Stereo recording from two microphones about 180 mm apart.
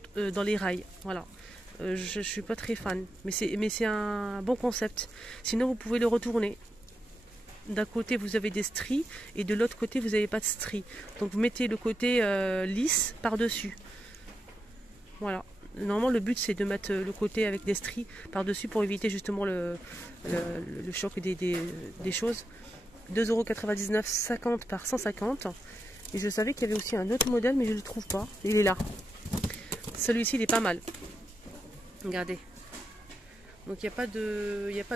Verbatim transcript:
euh, dans les rails. Voilà. Euh, je ne suis pas très fan, mais c'est mais c'est un bon concept. Sinon, vous pouvez le retourner. D'un côté, vous avez des stries et de l'autre côté, vous n'avez pas de stries. Donc, vous mettez le côté euh, lisse par-dessus. Voilà. Normalement, le but, c'est de mettre le côté avec des stries par-dessus pour éviter justement le, le, le choc des, des, des choses. deux euros quatre-vingt-dix-neuf, cinquante par cent cinquante. Et je savais qu'il y avait aussi un autre modèle, mais je ne le trouve pas. Il est là. Celui-ci, il est pas mal. Regardez. Donc, il n'y a pas de... il n'y a pas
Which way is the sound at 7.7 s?
5° left (ahead or behind).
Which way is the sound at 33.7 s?
5° right (ahead or behind).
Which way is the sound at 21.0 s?
10° left (ahead or behind).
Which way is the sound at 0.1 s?
5° left (ahead or behind).